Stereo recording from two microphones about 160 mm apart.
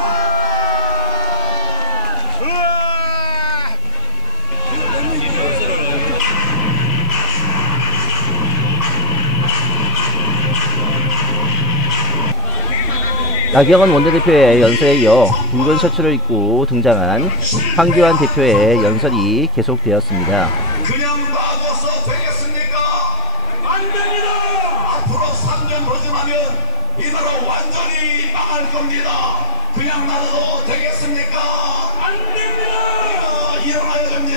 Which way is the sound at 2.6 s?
35° left (ahead or behind).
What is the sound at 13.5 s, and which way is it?
A man's voice, centre (ahead or behind).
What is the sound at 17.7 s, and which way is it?
Speech, centre (ahead or behind).